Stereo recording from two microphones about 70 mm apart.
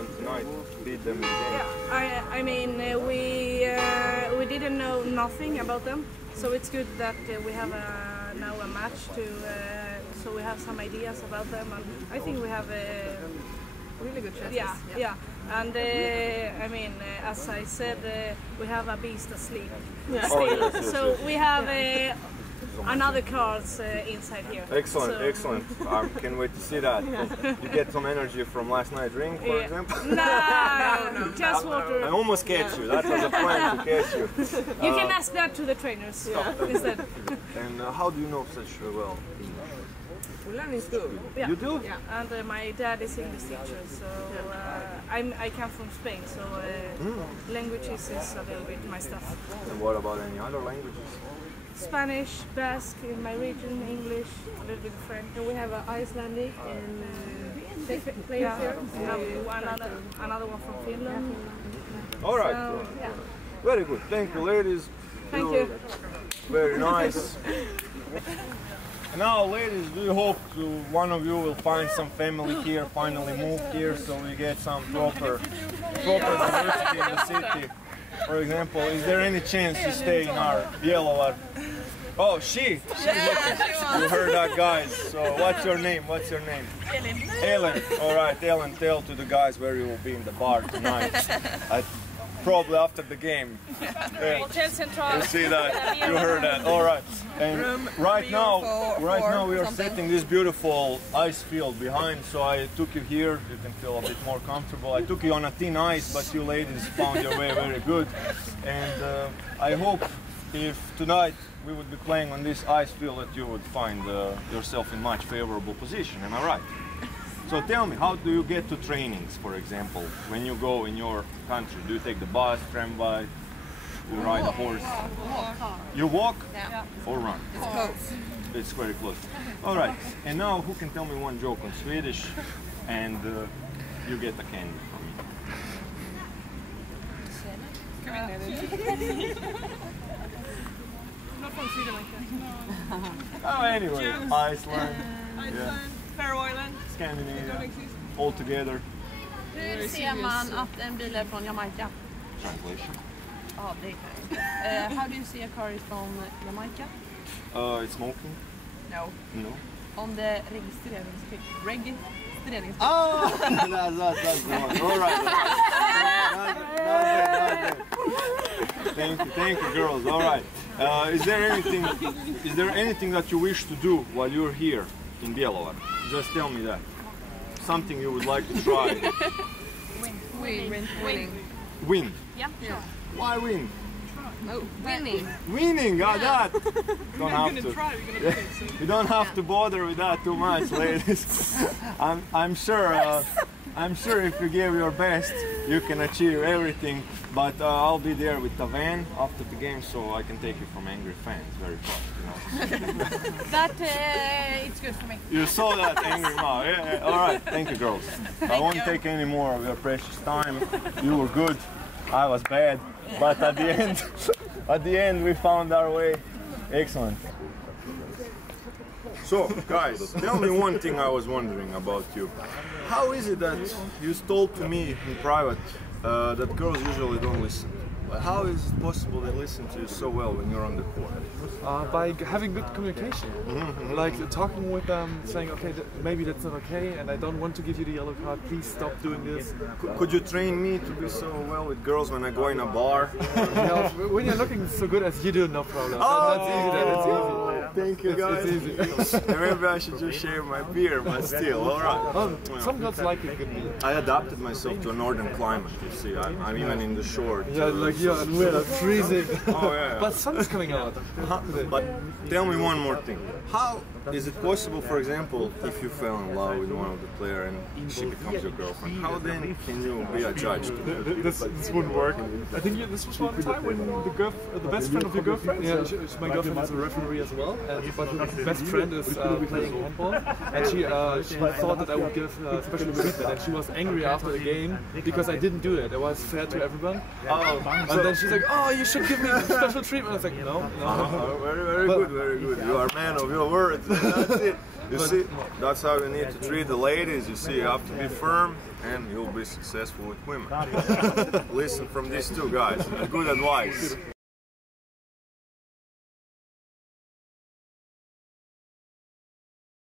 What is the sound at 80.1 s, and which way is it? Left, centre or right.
A man's voice, centre.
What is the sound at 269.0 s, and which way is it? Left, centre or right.
Speech, centre.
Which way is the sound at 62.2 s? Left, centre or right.
Centre.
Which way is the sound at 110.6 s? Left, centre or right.
Centre.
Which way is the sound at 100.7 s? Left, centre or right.
Centre.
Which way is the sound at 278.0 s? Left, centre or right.
Right.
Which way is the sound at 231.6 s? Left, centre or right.
Right.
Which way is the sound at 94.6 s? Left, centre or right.
Centre.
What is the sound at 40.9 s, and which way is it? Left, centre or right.
Speech, centre.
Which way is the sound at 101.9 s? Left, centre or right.
Centre.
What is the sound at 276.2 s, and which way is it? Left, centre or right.
Speech, right.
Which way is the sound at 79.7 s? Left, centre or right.
Right.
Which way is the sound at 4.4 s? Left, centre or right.
Centre.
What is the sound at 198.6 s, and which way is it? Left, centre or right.
Speech, centre.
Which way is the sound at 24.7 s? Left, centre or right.
Centre.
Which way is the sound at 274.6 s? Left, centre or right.
Centre.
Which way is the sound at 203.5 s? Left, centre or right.
Centre.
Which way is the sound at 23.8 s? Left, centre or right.
Centre.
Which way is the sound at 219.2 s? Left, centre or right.
Centre.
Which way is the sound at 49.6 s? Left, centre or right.
Centre.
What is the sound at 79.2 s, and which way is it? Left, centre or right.
Speech, centre.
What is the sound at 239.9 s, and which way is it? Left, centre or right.
A man's voice, centre.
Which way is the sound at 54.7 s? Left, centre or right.
Centre.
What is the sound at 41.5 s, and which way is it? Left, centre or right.
Speech, centre.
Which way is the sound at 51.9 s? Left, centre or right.
Centre.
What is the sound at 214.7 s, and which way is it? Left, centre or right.
Speech, centre.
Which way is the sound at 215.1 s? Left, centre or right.
Centre.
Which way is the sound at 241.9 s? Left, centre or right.
Centre.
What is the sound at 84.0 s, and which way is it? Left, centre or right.
Speech, centre.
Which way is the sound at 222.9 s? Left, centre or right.
Centre.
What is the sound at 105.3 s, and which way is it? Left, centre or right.
Speech, centre.